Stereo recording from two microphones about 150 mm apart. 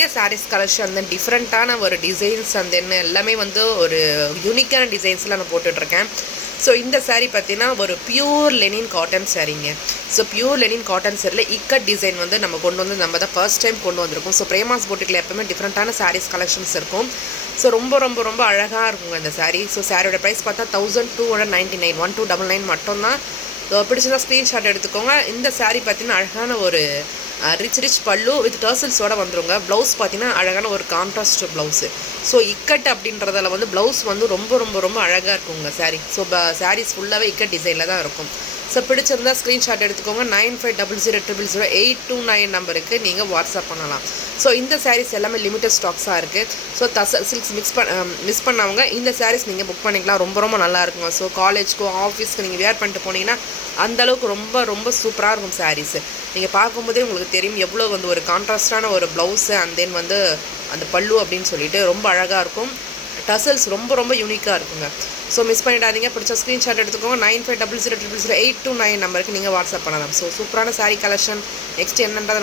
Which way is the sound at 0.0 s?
15° left (ahead or behind).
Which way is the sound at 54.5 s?
10° left (ahead or behind).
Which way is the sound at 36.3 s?
20° left (ahead or behind).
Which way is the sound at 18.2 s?
15° left (ahead or behind).